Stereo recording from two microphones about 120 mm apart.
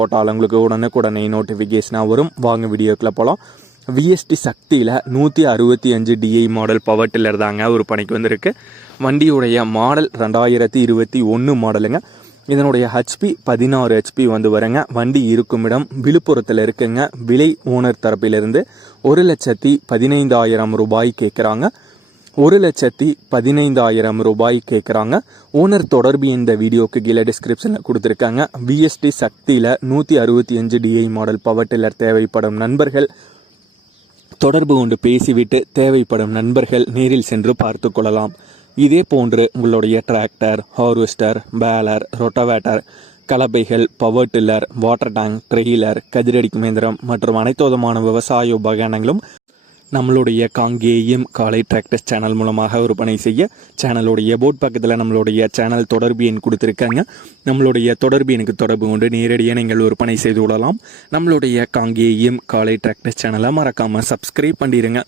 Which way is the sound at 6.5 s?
15° right (ahead or behind).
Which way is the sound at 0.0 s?
45° right (ahead or behind).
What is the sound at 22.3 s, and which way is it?
Speech, 35° right (ahead or behind).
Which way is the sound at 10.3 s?
40° right (ahead or behind).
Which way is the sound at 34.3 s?
70° right (ahead or behind).